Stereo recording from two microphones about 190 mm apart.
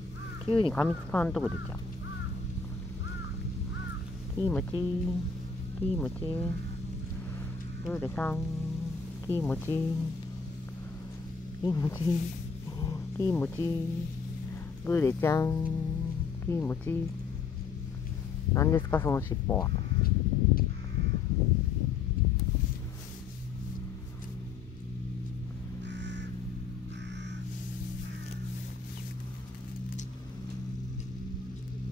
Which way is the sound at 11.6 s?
20° left (ahead or behind).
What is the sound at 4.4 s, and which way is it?
Speech, 10° left (ahead or behind).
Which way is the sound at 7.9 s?
10° left (ahead or behind).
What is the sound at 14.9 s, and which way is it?
Speech, 10° left (ahead or behind).